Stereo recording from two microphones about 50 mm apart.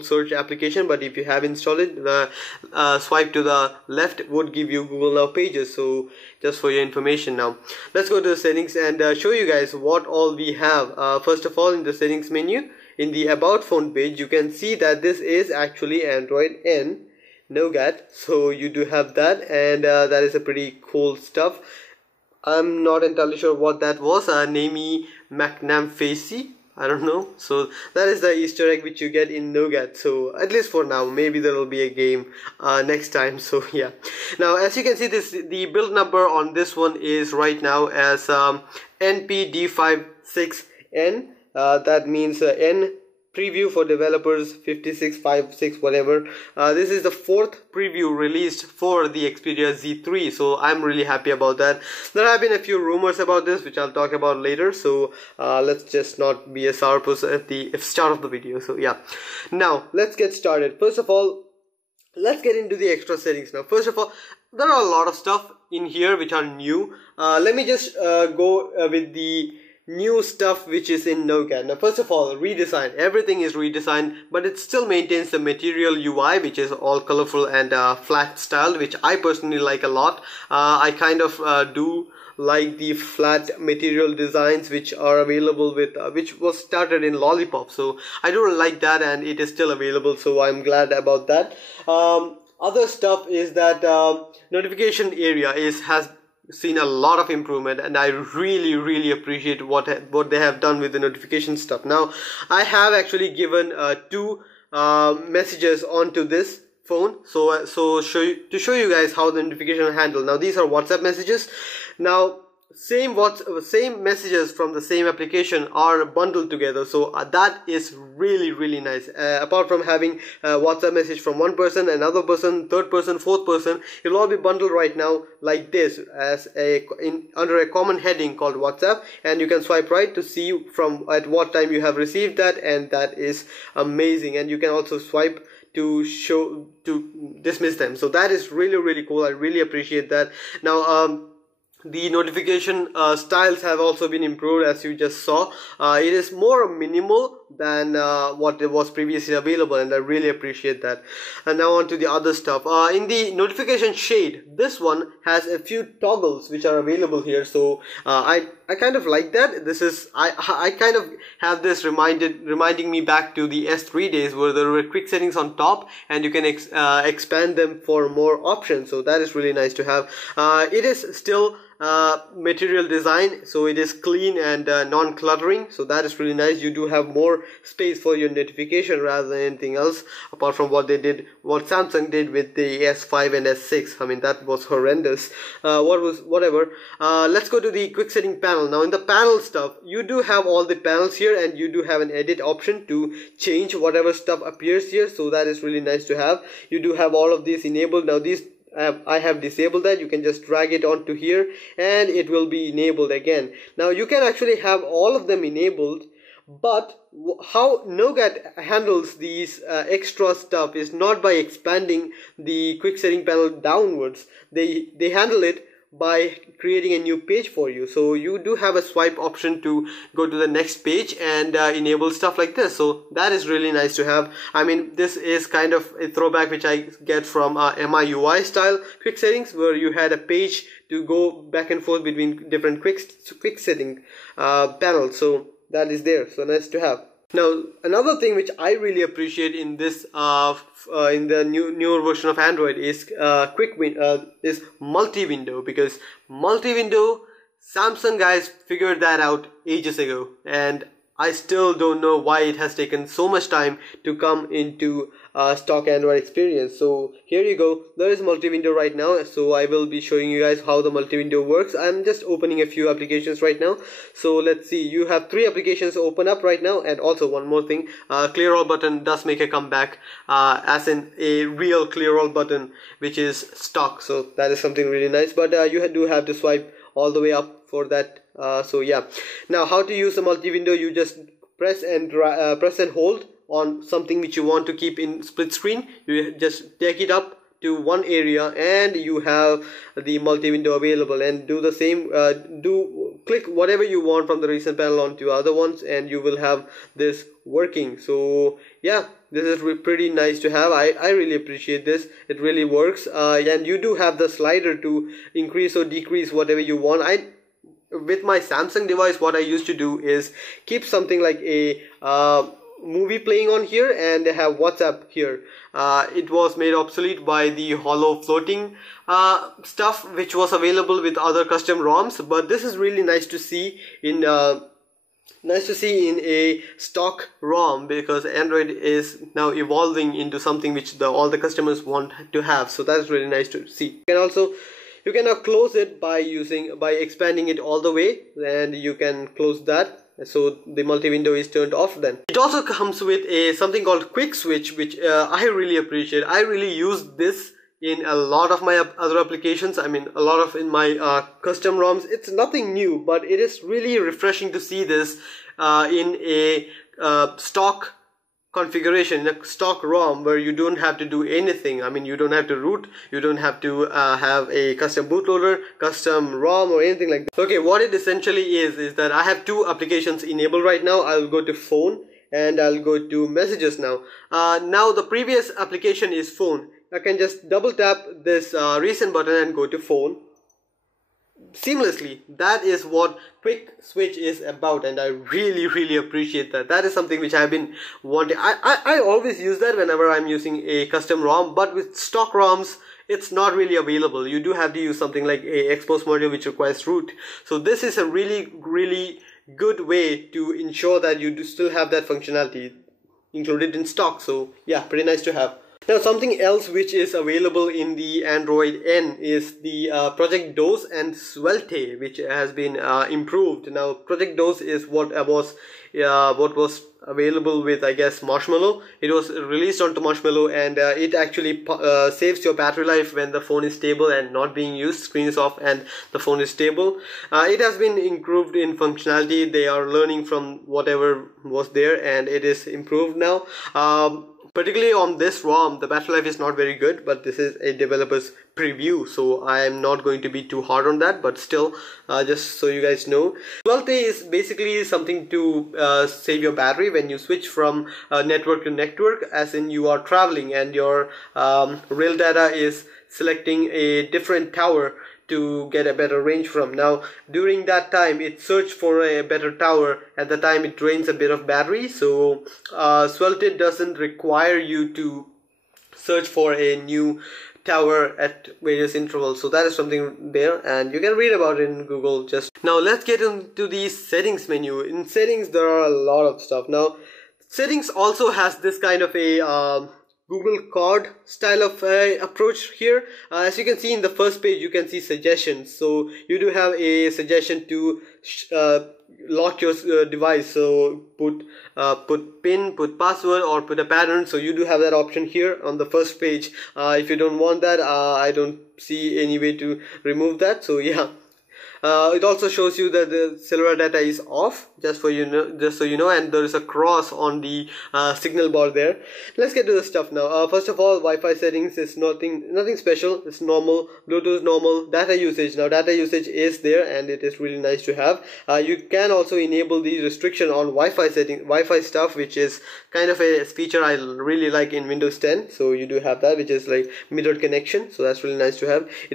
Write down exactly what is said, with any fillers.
search application, but if you have installed it, the uh, swipe to the left would give you Google Now Pages. So just for your information. Now let's go to the settings and uh, show you guys what all we have. Uh, first of all, in the settings menu, in the About Phone page, you can see that this is actually Android N Nougat, so you do have that, and uh, that is a pretty cool stuff. I'm not entirely sure what that was. uh, Namey McNamfacy, I don't know. So that is the Easter egg which you get in Nougat. So at least for now, maybe there will be a game uh, next time. So yeah. Now as you can see, this the build number on this one is right now as um, N P D fifty-six N. Uh, that means uh, N preview for developers fifty-six fifty-six whatever. Uh, this is the fourth preview released for the Xperia Z three, so I'm really happy about that. There have been a few rumors about this which I'll talk about later, so uh, let's just not be a sourpuss at the start of the video. So yeah, now let's get started. First of all, let's get into the extra settings. Now first of all, there are a lot of stuff in here which are new. Uh, let me just uh, go uh, with the new stuff which is in Nougat. Now first of all, redesign. Everything is redesigned, but it still maintains the Material U I, which is all colorful and uh, flat styled, which I personally like a lot. uh, I kind of uh, do like the flat material designs which are available with uh, which was started in Lollipop, so I do like that, and it is still available, so I'm glad about that. Um, other stuff is that uh, notification area is has seen a lot of improvement, and I really really appreciate what what they have done with the notification stuff. Now I have actually given uh, two uh, messages onto this phone, so uh, so show you, to show you guys how the notification are handled. Now these are WhatsApp messages. Now same what same messages from the same application are bundled together, so uh, that is really really nice. Uh, apart from having a WhatsApp message from one person, another person, third person, fourth person, it will all be bundled right now like this as a in under a common heading called WhatsApp, and you can swipe right to see from at what time you have received that, and that is amazing. And you can also swipe to show to dismiss them, so that is really really cool. I really appreciate that. Now um the notification uh, styles have also been improved, as you just saw. Uh, it is more minimal than uh, what was previously available, and I really appreciate that. And now on to the other stuff. Uh, in the notification shade, this one has a few toggles which are available here, so uh, I I kind of like that. This is I I kind of have this reminded reminding me back to the S three days, where there were quick settings on top and you can ex uh, expand them for more options, so that is really nice to have. Uh, it is still Uh, material design, so it is clean and uh, non-cluttering, so that is really nice. You do have more space for your notification rather than anything else, apart from what they did, what Samsung did with the S five and S six. I mean, that was horrendous. Uh, what was whatever. Uh, let's go to the quick setting panel. Now in the panel stuff, you do have all the panels here, and you do have an edit option to change whatever stuff appears here, so that is really nice to have. You do have all of these enabled. Now these Uh, I have disabled that. You can just drag it onto here and it will be enabled again. Now you can actually have all of them enabled, but how Nougat handles these uh, extra stuff is not by expanding the quick setting panel downwards. They they handle it by creating a new page for you, so you do have a swipe option to go to the next page and uh, enable stuff like this, so that is really nice to have. I mean, this is kind of a throwback which I get from uh, M I U I style quick settings, where you had a page to go back and forth between different quick quick setting uh, panels, so that is there, so nice to have. Now another thing which I really appreciate in this uh, uh, in the new newer version of Android is uh, quick win uh, is multi-window, because multi-window, Samsung guys figured that out ages ago, and I still don't know why it has taken so much time to come into uh, stock Android experience. So here you go, there is multi-window right now, so I will be showing you guys how the multi-window works. I'm just opening a few applications right now, so let's see. You have three applications open up right now, and also one more thing, uh, clear all button does make a comeback, uh, as in a real clear all button which is stock, so that is something really nice. But uh, you do have to swipe all the way up for that, uh, so yeah. Now how to use the multi-window, you just press and uh, press and hold on something which you want to keep in split screen. You just take it up to one area and you have the multi-window available, and do the same, uh, do click whatever you want from the recent panel onto other ones and you will have this working. So yeah, this is pretty nice to have. I, I really appreciate this. It really works, uh, and you do have the slider to increase or decrease whatever you want. I with my Samsung device, what I used to do is keep something like a uh, movie playing on here and have WhatsApp here. Uh, it was made obsolete by the hollow floating uh, stuff which was available with other custom ROMs, but this is really nice to see in uh, nice to see in a stock ROM, because Android is now evolving into something which the all the customers want to have. So that's really nice to see. You can also you can now close it by using by expanding it all the way, and you can close that. So the multi-window is turned off then. It also comes with a something called quick switch, which uh, I really appreciate. I really use this in a lot of my other applications. I mean, a lot of in my uh, custom ROMs. It's nothing new, but it is really refreshing to see this uh, in a uh, stock configuration, in a stock ROM, where you don't have to do anything. I mean, you don't have to root, you don't have to uh, have a custom bootloader, custom ROM or anything like that. Okay, what it essentially is is that I have two applications enabled right now. I'll go to phone and I'll go to messages now. Uh, now the previous application is phone. I can just double tap this uh, recent button and go to phone seamlessly. That is what quick switch is about, and I really really appreciate that. That is something which I've been wanting. I, I, I always use that whenever I'm using a custom ROM, but with stock ROMs it's not really available. You do have to use something like a expose module which requires root. So this is a really really good way to ensure that you do still have that functionality included in stock. So yeah, pretty nice to have. Now something else which is available in the Android N is the uh, Project DOS and Svelte, which has been uh, improved. Now Project DOS is what was uh, what was available with, I guess, Marshmallow. It was released onto Marshmallow, and uh, it actually uh, saves your battery life when the phone is stable and not being used. Screen is off and the phone is stable. Uh, it has been improved in functionality. They are learning from whatever was there and it is improved now. Um, Particularly on this ROM, the battery life is not very good, but this is a developer's preview, so I am not going to be too hard on that, but still, uh, just so you guys know. Svelte is basically something to uh, save your battery when you switch from uh, network to network, as in you are traveling and your um, real data is selecting a different tower to get a better range from. Now during that time it searched for a better tower. At the time it drains a bit of battery, so uh, Svelte doesn't require you to search for a new tower at various intervals. So that is something there, and you can read about it in Google. Just now let's get into the settings menu. In settings there are a lot of stuff. Now settings also has this kind of a um, Google card style of uh, approach here. Uh, as you can see in the first page, you can see suggestions. So you do have a suggestion to uh, lock your uh, device. So put uh, put pin, put password, or put a pattern. So you do have that option here on the first page. Uh, if you don't want that, uh, I don't see any way to remove that. So yeah. Uh, it also shows you that the cellular data is off, just for you know, just so you know, and there is a cross on the uh, signal bar there. Let's get to the stuff now. Uh, first of all, Wi-Fi settings is nothing, nothing special. It's normal. Bluetooth normal. Data usage. Now, data usage is there, and it is really nice to have. Uh, you can also enable the restriction on Wi-Fi setting, Wi-Fi stuff, which is kind of a feature I really like in Windows ten. So you do have that, which is like mirrored connection. So that's really nice to have. It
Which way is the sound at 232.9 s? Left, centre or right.
Left.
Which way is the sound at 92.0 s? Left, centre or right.
Left.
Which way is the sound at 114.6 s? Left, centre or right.
Centre.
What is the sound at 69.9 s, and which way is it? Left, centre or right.
Speech, left.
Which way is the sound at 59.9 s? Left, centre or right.
Left.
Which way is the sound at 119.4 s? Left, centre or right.
Left.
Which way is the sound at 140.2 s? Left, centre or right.
Left.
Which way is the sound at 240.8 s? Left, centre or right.
Left.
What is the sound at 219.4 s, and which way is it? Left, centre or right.
Speech, centre.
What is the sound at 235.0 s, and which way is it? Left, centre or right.
Speech, left.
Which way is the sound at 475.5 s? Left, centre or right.
Left.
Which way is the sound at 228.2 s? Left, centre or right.
Right.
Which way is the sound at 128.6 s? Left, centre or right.
Left.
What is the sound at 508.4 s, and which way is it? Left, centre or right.
A man's voice, left.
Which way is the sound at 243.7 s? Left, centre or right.
Left.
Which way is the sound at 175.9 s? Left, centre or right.
Left.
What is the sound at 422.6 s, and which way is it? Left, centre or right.
Speech, centre.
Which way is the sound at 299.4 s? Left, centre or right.
Left.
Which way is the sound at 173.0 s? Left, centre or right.
Right.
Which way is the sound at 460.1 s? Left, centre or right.
Centre.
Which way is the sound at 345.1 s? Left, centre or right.
Centre.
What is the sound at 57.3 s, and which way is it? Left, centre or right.
Speech, centre.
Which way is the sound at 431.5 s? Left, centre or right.
Centre.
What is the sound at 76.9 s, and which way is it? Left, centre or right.
Speech, centre.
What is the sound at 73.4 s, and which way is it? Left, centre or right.
Speech, centre.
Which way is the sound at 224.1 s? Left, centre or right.
Left.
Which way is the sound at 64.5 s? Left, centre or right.
Centre.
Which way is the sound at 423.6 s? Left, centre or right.
Right.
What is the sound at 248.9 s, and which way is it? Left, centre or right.
Speech, centre.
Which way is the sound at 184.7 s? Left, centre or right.
Left.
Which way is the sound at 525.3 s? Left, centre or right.
Left.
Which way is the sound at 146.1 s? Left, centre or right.
Left.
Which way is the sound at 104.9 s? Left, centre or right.
Left.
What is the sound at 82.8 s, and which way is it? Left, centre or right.
Speech, left.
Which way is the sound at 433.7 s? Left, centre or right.
Centre.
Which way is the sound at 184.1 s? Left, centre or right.
Centre.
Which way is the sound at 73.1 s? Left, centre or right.
Right.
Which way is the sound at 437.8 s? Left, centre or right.
Centre.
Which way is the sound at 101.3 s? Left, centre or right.
Left.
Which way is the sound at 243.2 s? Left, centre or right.
Left.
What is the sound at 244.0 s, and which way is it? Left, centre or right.
Speech, left.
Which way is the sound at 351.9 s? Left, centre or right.
Left.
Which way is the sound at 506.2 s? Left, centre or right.
Centre.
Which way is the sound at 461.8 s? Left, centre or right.
Right.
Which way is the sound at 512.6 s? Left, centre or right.
Left.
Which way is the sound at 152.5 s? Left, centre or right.
Centre.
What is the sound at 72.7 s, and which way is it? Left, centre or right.
Speech, centre.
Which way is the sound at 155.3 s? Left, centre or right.
Left.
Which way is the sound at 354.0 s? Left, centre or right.
Centre.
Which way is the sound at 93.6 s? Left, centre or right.
Left.